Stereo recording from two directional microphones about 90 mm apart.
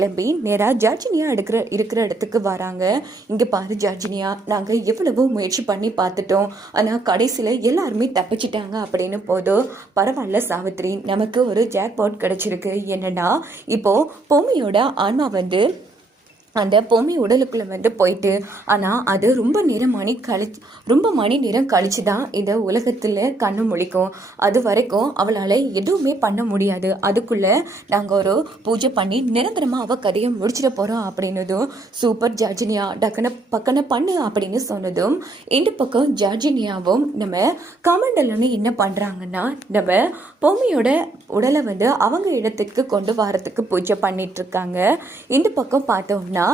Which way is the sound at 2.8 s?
40° right (ahead or behind).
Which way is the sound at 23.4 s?
30° right (ahead or behind).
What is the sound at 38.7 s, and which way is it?
A woman's voice, 35° right (ahead or behind).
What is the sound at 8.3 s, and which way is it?
Speech, 65° right (ahead or behind).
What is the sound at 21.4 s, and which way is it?
A woman's voice, 40° right (ahead or behind).